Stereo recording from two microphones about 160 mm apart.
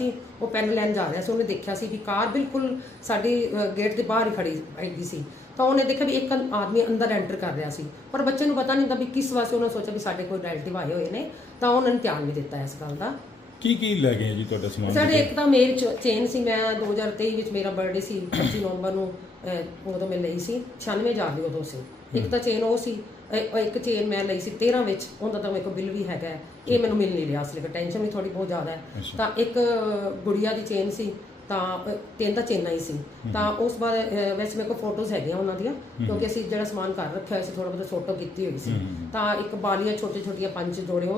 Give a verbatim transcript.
ਉਹ ਪੈਨ ਲੈਣ ਜਾ ਰਿਹਾ ਸੀ, ਉਹਨੇ ਦੇਖਿਆ ਸੀ ਕਿ ਕਾਰ ਬਿਲਕੁਲ ਸਾਡੀ ਗੇਟ ਦੇ ਬਾਹਰ ਹੀ ਖੜੀ ਆਈ ਸੀ। ਤਾਂ ਉਹਨੇ ਦੇਖਿਆ ਵੀ ਇੱਕ ਆਦਮੀ ਅੰਦਰ ਐਂਟਰ ਕਰ ਰਿਹਾ ਸੀ, ਪਰ ਬੱਚੇ ਨੂੰ ਪਤਾ ਨਹੀਂ ਤਾਂ ਵੀ ਕਿਸ ਵਾਸਤੇ। ਉਹਨੇ ਸੋਚਿਆ ਵੀ ਸਾਡੇ ਕੋਈ ਰਿਲੇਟਿਵ ਆਏ ਹੋਏ ਨੇ, ਤਾਂ ਉਹਨਾਂ ਨੇ ਧਿਆਨ ਨਹੀਂ ਦਿੱਤਾ ਇਸ ਗੱਲ ਦਾ। ਕੀ ਕੀ ਲੈ ਗਏ ਜੀ ਤੁਹਾਡਾ ਸਮਾਨ? ਸਾਡੇ ਇੱਕ ਤਾਂ ਮੇਰੀ ਚੇਨ ਸੀ, ਮੈਂ ਦੋ ਹਜ਼ਾਰ ਤੇਈ ਵਿੱਚ ਮੇਰਾ ਬਰਥਡੇ ਸੀ, ਪੱਚੀ ਨਵੰਬਰ ਨੂੰ, ਉਦੋਂ ਮੈਂ ਲਈ ਸੀ, ਛਿਆਨਵੇਂ ਹਜ਼ਾਰ ਦੀ ਉਦੋਂ ਸੀ। ਇੱਕ ਤਾਂ ਚੇਨ ਉਹ ਸੀ, ਇੱਕ ਚੇਨ ਮੈਂ ਲਈ ਸੀ ਤੇਰਾਂ ਵਿੱਚ, ਉਹਦਾ ਤਾਂ ਮੇਰੇ ਕੋਲ ਬਿੱਲ ਵੀ ਹੈਗਾ, ਇਹ ਮੈਨੂੰ ਮਿਲ ਨਹੀਂ ਰਿਹਾ, ਅਸਲ ਵਿੱਚ ਟੈਨਸ਼ਨ ਵੀ ਥੋੜੀ ਬਹੁਤ ਜ਼ਿਆਦਾ ਹੈ। ਤਾਂ ਇੱਕ ਗੁੜੀਆ ਦੀ ਚੇਨ ਸੀ, ਤਾਂ ਤਿੰਨ ਤਾਂ ਚੇਨਾਂ ਹੀ ਸੀ। ਤਾਂ ਉਸ ਬਾਅਦ ਵੈਸੇ ਮੇਰੇ ਕੋਲ ਫੋਟੋਜ਼ ਹੈਗੀਆਂ ਉਹਨਾਂ ਦੀਆਂ, ਕਿਉਂਕਿ ਅਸੀਂ ਜਿਹੜਾ ਸਮਾਨ ਘਰ ਰੱਖਿਆ ਹੋਇਆ ਸੀ ਥੋੜਾ ਬਹੁਤ ਫੋਟੋ ਕੀਤੀ ਹੋਈ ਸੀ। ਤਾਂ ਇੱਕ ਬਾਲੀਆਂ ਛੋਟੀਆਂ ਛੋਟੀਆਂ ਪੰਜ ਜੋੜੇ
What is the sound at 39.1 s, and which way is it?
Speech, 15° left (ahead or behind).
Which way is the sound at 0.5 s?
15° left (ahead or behind).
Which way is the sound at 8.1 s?
15° left (ahead or behind).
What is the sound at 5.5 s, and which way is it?
A woman's voice, 15° left (ahead or behind).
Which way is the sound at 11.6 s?
15° left (ahead or behind).